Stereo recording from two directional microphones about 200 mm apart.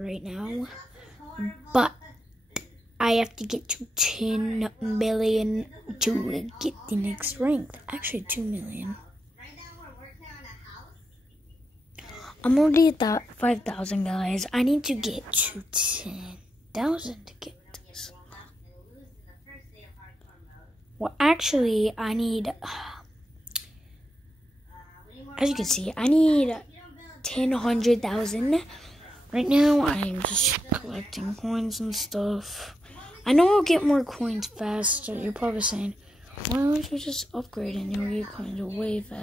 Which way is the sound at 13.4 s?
5° left (ahead or behind).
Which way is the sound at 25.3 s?
5° right (ahead or behind).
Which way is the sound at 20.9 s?
Centre (ahead or behind).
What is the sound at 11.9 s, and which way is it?
Whispering, centre (ahead or behind).